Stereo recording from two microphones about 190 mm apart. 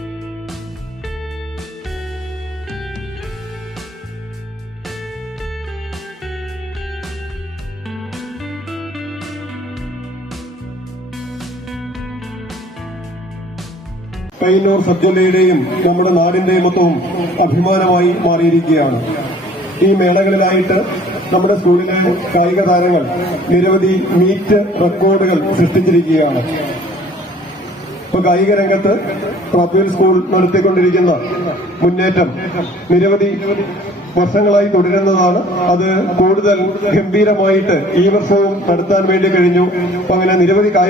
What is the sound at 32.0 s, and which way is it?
A man's voice, 45° left (ahead or behind).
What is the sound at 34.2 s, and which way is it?
A man's voice, 45° left (ahead or behind).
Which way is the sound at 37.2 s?
50° left (ahead or behind).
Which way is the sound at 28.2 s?
45° left (ahead or behind).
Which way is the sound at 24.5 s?
45° left (ahead or behind).